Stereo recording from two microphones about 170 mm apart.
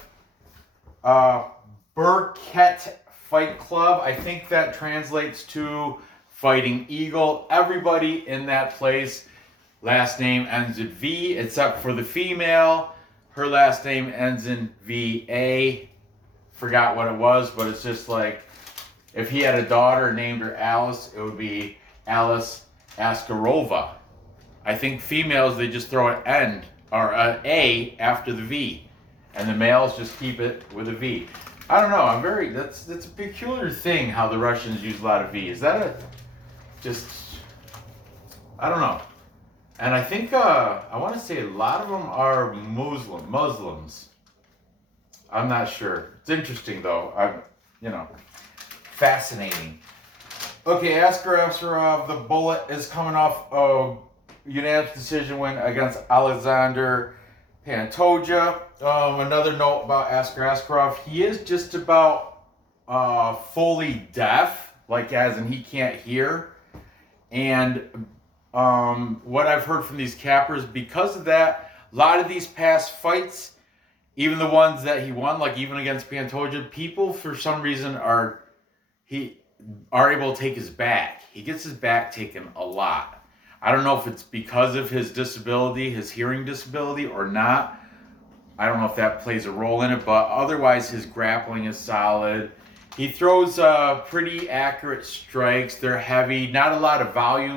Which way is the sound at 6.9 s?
5° left (ahead or behind).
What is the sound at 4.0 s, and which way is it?
Speech, 10° right (ahead or behind).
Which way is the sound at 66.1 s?
Centre (ahead or behind).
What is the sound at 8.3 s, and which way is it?
Speech, 10° right (ahead or behind).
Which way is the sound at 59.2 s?
20° left (ahead or behind).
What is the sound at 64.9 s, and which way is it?
Speech, 10° right (ahead or behind).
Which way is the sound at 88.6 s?
10° right (ahead or behind).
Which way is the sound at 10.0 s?
5° left (ahead or behind).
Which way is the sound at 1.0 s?
5° left (ahead or behind).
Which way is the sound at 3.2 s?
Centre (ahead or behind).